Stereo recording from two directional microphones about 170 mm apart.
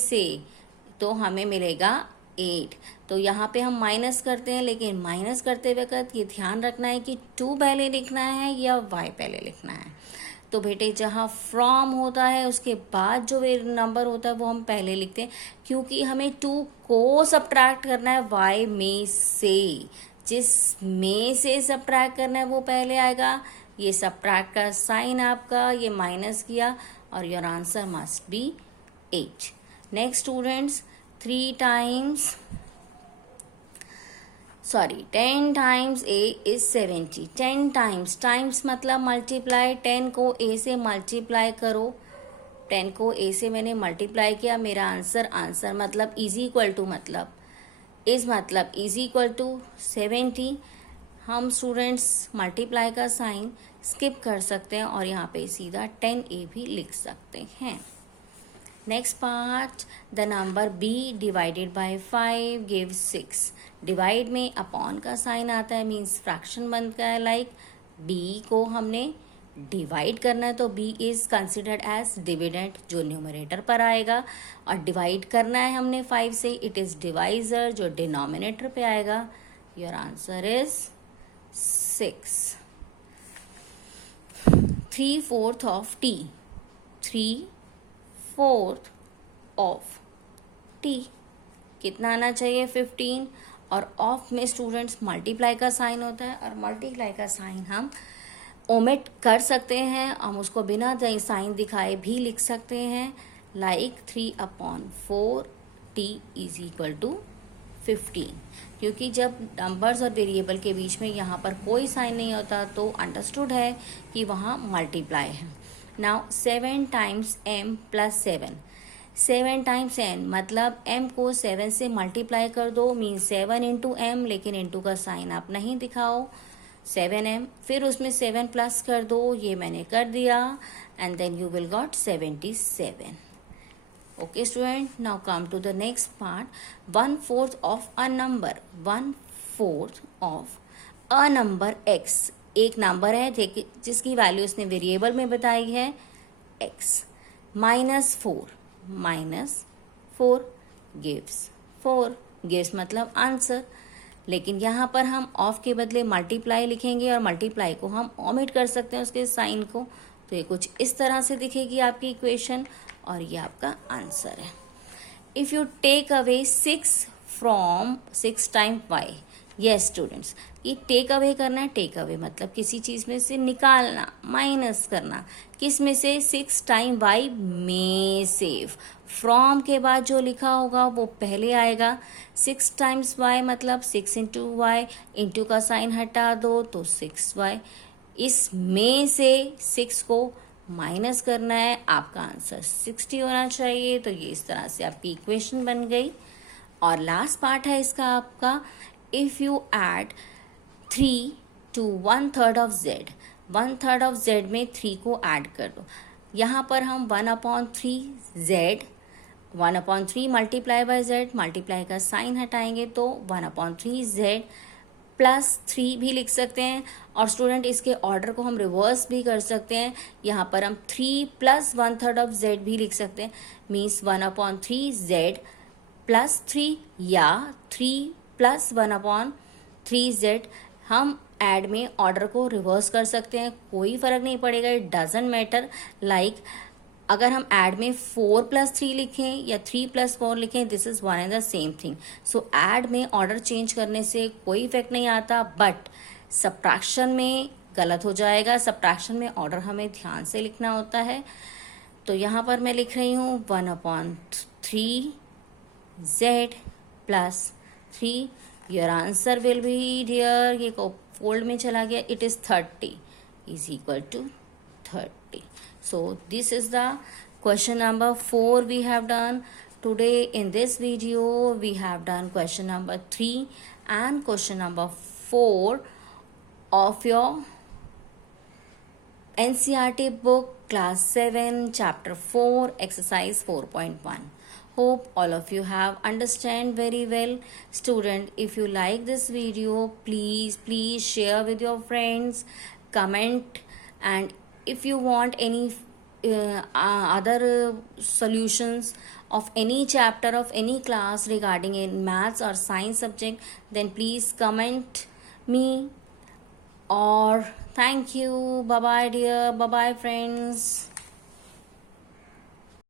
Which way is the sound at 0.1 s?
45° right (ahead or behind).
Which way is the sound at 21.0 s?
45° right (ahead or behind).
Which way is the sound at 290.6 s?
45° right (ahead or behind).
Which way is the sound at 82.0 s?
40° right (ahead or behind).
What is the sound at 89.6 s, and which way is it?
A woman's voice, 45° right (ahead or behind).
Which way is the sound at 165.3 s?
40° right (ahead or behind).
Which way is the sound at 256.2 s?
45° right (ahead or behind).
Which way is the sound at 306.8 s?
45° right (ahead or behind).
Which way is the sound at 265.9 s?
45° right (ahead or behind).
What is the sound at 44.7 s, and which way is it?
A woman's voice, 45° right (ahead or behind).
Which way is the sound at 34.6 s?
40° right (ahead or behind).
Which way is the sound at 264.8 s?
45° right (ahead or behind).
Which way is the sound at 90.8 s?
45° right (ahead or behind).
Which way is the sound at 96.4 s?
65° right (ahead or behind).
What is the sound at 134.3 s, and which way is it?
A woman's voice, 40° right (ahead or behind).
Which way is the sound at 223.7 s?
45° right (ahead or behind).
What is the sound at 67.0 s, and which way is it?
A woman's voice, 45° right (ahead or behind).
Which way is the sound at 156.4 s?
45° right (ahead or behind).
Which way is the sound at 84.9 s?
40° right (ahead or behind).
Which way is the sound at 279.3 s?
45° right (ahead or behind).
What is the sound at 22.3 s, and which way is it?
A woman's voice, 40° right (ahead or behind).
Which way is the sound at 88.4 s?
45° right (ahead or behind).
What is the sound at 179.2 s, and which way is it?
Speech, 45° right (ahead or behind).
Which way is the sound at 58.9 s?
45° right (ahead or behind).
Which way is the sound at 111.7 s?
45° right (ahead or behind).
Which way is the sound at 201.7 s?
40° right (ahead or behind).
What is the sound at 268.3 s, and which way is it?
A woman's voice, 50° right (ahead or behind).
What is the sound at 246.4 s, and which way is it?
A woman's voice, 45° right (ahead or behind).